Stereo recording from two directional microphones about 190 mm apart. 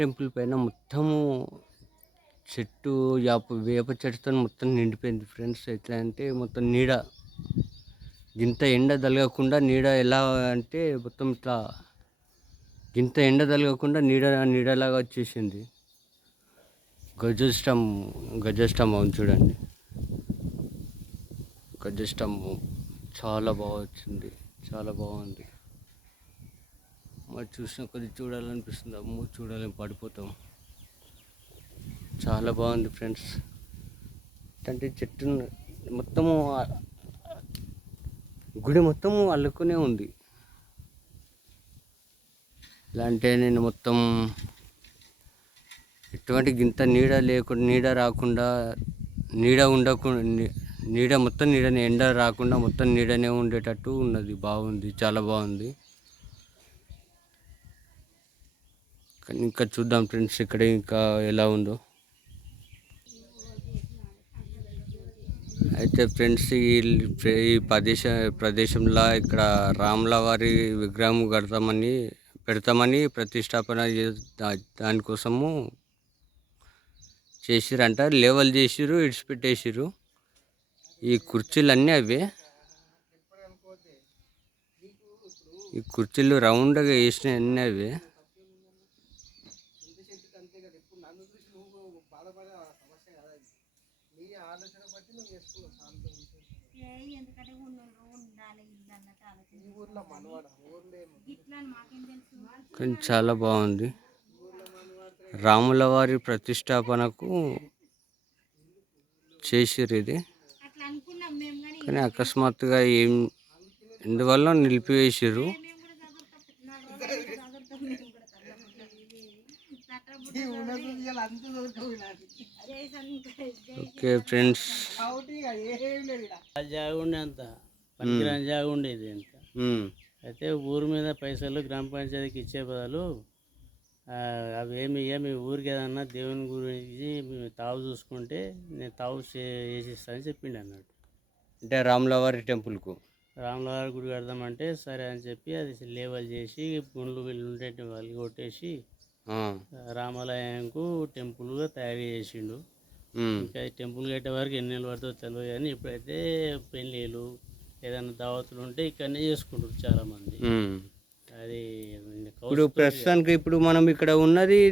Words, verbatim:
Temple పైన మొత్తము చెట్టు యాప వేప చెట్టుతో మొత్తం నిండిపోయింది ఫ్రెండ్స్. ఎట్లా అంటే మొత్తం నీడ, గింత ఎండ తలగకుండా నీడ ఎలా అంటే మొత్తం ఇట్లా గింత ఎండ తలగకుండా నీడ నీడలాగా వచ్చేసింది. గజస్టం గజస్టం అవును చూడండి, గజస్టం చాలా బాగా వచ్చింది, చాలా బాగుంది. మరి చూసిన కొద్ది చూడాలనిపిస్తుంది, అమ్మో చూడాలని పడిపోతాం. చాలా బాగుంది ఫ్రెండ్స్. అంటే చెట్టు మొత్తము గుడి మొత్తము అల్లుకునే ఉంది. ఇలా అంటే నేను మొత్తం ఎటువంటి గింత నీడ లేకుండా నీడ రాకుండా నీడ ఉండకుండా నీడ మొత్తం నీడని ఎండ రాకుండా మొత్తం నీడనే ఉండేటట్టు ఉన్నది. బాగుంది, చాలా బాగుంది. కానీ ఇంకా చూద్దాం ఫ్రెండ్స్ ఇక్కడ ఇంకా ఎలా ఉందో. అయితే ఫ్రెండ్స్ ఈ ప్రదేశ ప్రదేశంలో ఇక్కడ రాముల వారి విగ్రహం కడతామని పెడతామని ప్రతిష్టాపన దానికోసము చేసిరంట. లెవెల్ చేసిరు, ఇడిచిపెట్టేసిరు. ఈ కుర్చీలు అవే, ఈ కుర్చీలు రౌండ్గా వేసినవి అన్నీ అవే. కానీ చాలా బాగుంది. రాముల వారి ప్రతిష్టాపనకు చేసిరు ఇది. కానీ అకస్మాత్తుగా ఏం ఎందువల్ల నిలిపివేసిరు. ఓకే ఫ్రెండ్స్, జాగా ఉండే అంత పనికిరాని జాగా ఉండేది అంత. అయితే ఊరి మీద పైసలు గ్రామ పంచాయతీకి ఇచ్చే బదులు అవి ఏమి ఏమి ఊరికి ఏదన్నా దేవుని గురించి తావు చూసుకుంటే నేను తావు చేసిస్తానని చెప్పిండి అన్నట్టు. అంటే రాములవారి టెంపుల్కు రాములవారి గుడి కడదామంటే సరే అని చెప్పి అది లేవల్ చేసి గుండ్లు వీళ్ళు ఉండే వాళ్ళు కొట్టేసి రామాలయంకు టెంపుల్గా తయారు చేసిండు. ఇంకా టెంపుల్ కట్టే వరకు ఎన్ని నెలలు పడుతుందో తెలియదు, కానీ ఇప్పుడైతే పెళ్ళిళ్ళు ఏదైనా దావతులు ఉంటే ఇక్కడనే చేసుకుంటారు చాలా మంది. అది ఇప్పుడు ప్రస్తుతానికి ఇప్పుడు మనం ఇక్కడ ఉన్నది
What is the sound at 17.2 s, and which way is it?
Speech, 5° right (ahead or behind).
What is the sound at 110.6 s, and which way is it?
Bird, 45° left (ahead or behind).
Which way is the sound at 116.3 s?
35° left (ahead or behind).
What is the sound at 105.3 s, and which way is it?
Speech, centre (ahead or behind).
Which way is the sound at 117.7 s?
35° left (ahead or behind).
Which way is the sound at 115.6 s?
40° left (ahead or behind).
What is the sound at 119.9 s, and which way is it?
Bird, 45° left (ahead or behind).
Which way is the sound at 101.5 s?
20° left (ahead or behind).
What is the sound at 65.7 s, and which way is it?
Speech, 5° right (ahead or behind).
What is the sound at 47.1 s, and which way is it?
Speech, centre (ahead or behind).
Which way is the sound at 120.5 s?
30° left (ahead or behind).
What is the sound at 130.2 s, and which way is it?
Speech, 5° right (ahead or behind).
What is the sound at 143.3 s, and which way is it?
Speech, 10° right (ahead or behind).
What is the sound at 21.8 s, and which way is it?
Speech, centre (ahead or behind).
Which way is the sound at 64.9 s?
35° right (ahead or behind).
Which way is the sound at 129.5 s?
10° left (ahead or behind).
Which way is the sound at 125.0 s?
25° left (ahead or behind).